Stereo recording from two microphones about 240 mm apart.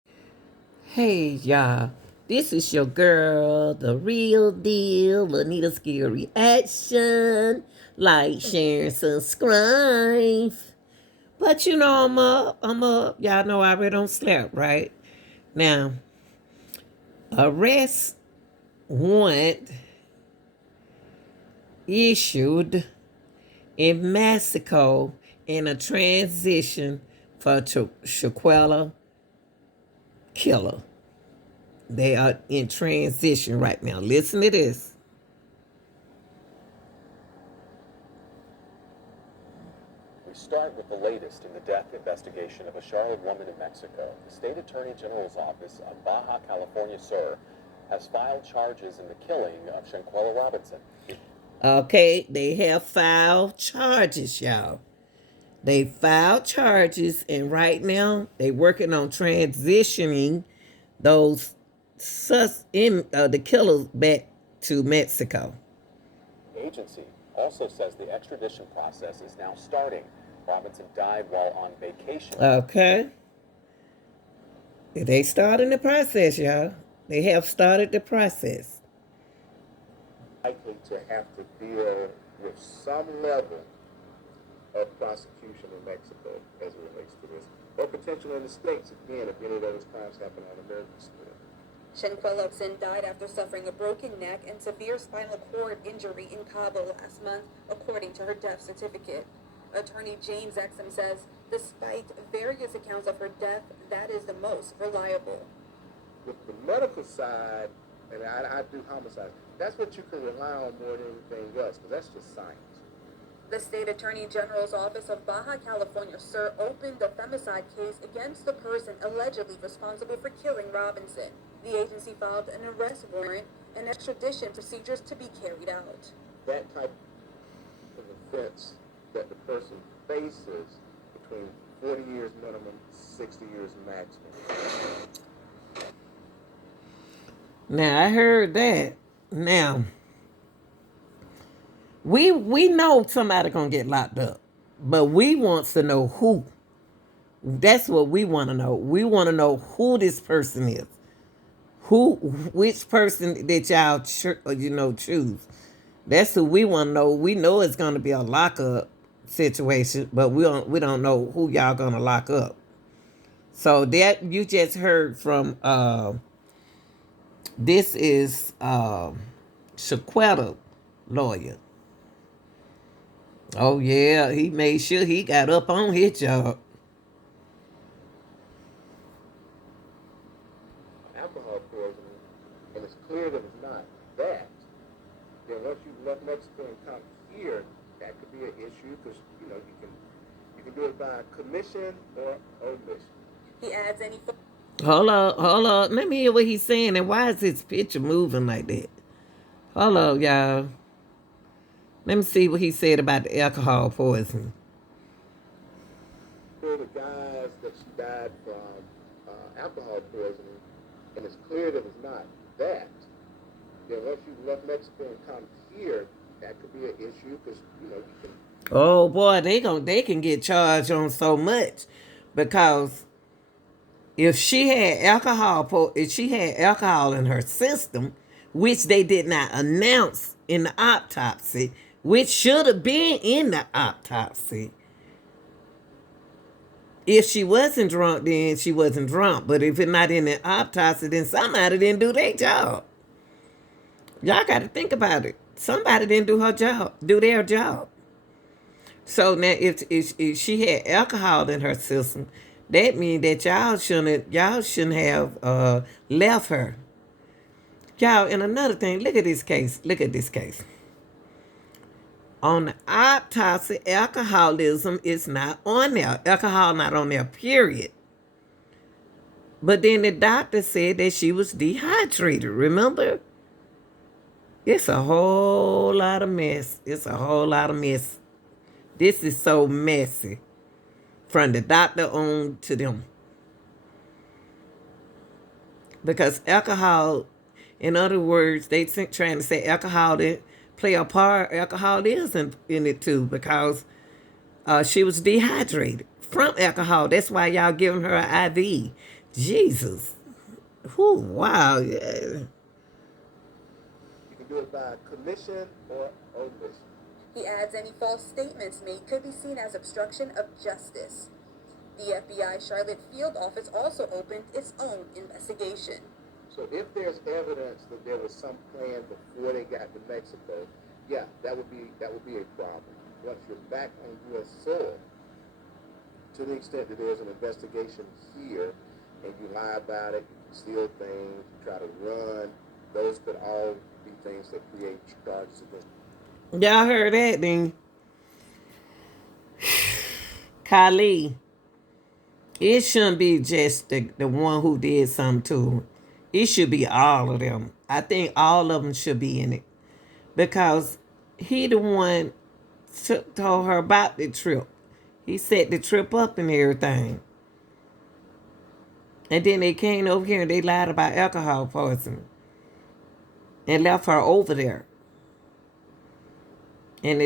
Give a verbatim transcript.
Hey y'all, this is your girl, the real deal, Lanita Skill Reaction. Like, share, and subscribe. But you know I'm up, I'm up. Y'all know I already don't sleep, right? Now, arrest warrant issued in Mexico in a transition for Shaquilla killer. They are in transition right now. Listen to this. We start with the latest in the death investigation of a Charlotte woman in Mexico. The State Attorney General's office of Baja California Sur has filed charges in the killing of Shanquella Robinson. Okay, they have filed charges, y'all. They filed charges, and right now they're working on transitioning those sus in uh, the killers back to Mexico. The agency also says the extradition process is now starting. Robinson died while on vacation. Okay. They starting the process, y'all. They have started the process. Likely to have to deal with some level of prosecution in Mexico as it relates to this, or potentially in the States, again, if any of those crimes happen on American soil. Shanquella Robinson died after suffering a broken neck and severe spinal cord injury in Cabo last month, according to her death certificate. Attorney James Exum says, despite various accounts of her death, that is the most reliable. With the medical side, and I, I do homicide, that's what you can rely on more than anything else, because that's just science. The State Attorney General's office of Baja California Sur opened a femicide case against the person allegedly responsible for killing Robinson. The agency filed an arrest warrant and extradition procedures to be carried out. That type of offense that the person faces between forty years minimum, sixty years maximum. Now, I heard that. Now, We we know somebody gonna get locked up, but we want to know who. That's what we want to know. We want to know who this person is, who, which person that y'all you know choose. That's who we want to know. We know it's gonna be a lockup situation, but we don't we don't know who y'all gonna lock up. So that you just heard from. Uh, this is uh, Shaquella lawyer. Oh, yeah, he made sure he got up on his job. Alcohol poisoning, and it's clear that it's not that. Then once you left Mexico and come here, that could be an issue because, you know, you can you can do it by commission or omission. He adds any... Hold up, hold up. Let me hear what he's saying, and why is his picture moving like that? Hold up, y'all. Let me see what he said about the alcohol poisoning. For the guys that she died from uh, alcohol poisoning, and it's clear that it's not that. Then once you left Mexico and come here, that could be an issue because you know you can. Oh boy, they gon' they can get charged on so much because if she had alcohol po- if she had alcohol in her system, which they did not announce in the autopsy, which should have been in the autopsy. If she wasn't drunk, then she wasn't drunk. But if it's not in the autopsy, then somebody didn't do their job. Y'all got to think about it. Somebody didn't do her job, do their job. So now, if if, if she had alcohol in her system, that means that y'all shouldn't y'all shouldn't have uh, left her. Y'all, and another thing, look at this case. Look at this case. On the autopsy, alcoholism is not on there. Alcohol not on there, period. But then the doctor said that she was dehydrated, remember? It's a whole lot of mess. It's a whole lot of mess. This is so messy. From the doctor on to them. Because alcohol, in other words, they trying to say alcohol didn't play a part. Alcohol is in, in it too because uh, she was dehydrated from alcohol. That's why y'all giving her an I V. Jesus. Whew, wow. Yeah. You can do it by commission or omission. He adds any false statements made could be seen as obstruction of justice. The F B I Charlotte Field Office also opened its own investigation. So if there's evidence that there was some plan before they got to Mexico, yeah, that would be that would be a problem. Once you're back on U S soil, to the extent that there's an investigation here, and you lie about it, you conceal things, you try to run, those could all be things that create charges against you. Y'all heard that, then? Kylie, it shouldn't be just the, the one who did something to her. It should be all of them. I think all of them should be in it. Because he the one t- told her about the trip. He set the trip up and everything. And then they came over here and they lied about alcohol poisoning. And left her over there. And they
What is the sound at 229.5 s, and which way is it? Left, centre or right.
Speech, centre.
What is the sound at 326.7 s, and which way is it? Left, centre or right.
Speech, right.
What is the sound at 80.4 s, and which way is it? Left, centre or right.
Speech, right.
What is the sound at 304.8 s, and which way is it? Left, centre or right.
A woman's voice, right.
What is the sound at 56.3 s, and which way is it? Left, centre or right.
Speech, right.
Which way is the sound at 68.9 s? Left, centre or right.
Right.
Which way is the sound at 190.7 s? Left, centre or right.
Right.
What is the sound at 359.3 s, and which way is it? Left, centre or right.
Speech, centre.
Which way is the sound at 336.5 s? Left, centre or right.
Centre.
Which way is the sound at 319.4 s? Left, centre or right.
Right.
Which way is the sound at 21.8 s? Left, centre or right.
Right.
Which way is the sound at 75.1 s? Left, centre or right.
Right.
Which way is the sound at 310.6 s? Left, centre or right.
Right.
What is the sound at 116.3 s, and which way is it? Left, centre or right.
A woman's voice, right.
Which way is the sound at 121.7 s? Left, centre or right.
Right.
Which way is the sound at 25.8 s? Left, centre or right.
Right.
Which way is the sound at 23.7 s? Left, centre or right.
Right.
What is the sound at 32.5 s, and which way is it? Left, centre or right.
Speech, right.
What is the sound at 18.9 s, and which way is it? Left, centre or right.
Speech, right.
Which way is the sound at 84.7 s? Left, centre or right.
Right.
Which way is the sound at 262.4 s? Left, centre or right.
Centre.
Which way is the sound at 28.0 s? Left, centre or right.
Right.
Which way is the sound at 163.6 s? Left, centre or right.
Centre.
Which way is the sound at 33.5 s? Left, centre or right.
Centre.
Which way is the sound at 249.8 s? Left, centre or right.
Centre.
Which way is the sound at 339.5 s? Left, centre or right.
Centre.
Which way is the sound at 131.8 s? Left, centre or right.
Right.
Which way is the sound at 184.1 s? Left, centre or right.
Right.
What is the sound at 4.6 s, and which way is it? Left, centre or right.
Speech, right.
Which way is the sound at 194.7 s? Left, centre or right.
Centre.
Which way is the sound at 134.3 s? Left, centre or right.
Right.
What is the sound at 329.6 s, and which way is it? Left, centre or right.
Speech, right.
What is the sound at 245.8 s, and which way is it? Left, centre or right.
Speech, centre.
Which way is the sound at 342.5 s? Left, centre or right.
Centre.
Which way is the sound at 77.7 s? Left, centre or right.
Right.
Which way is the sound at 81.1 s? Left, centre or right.
Right.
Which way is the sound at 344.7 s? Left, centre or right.
Centre.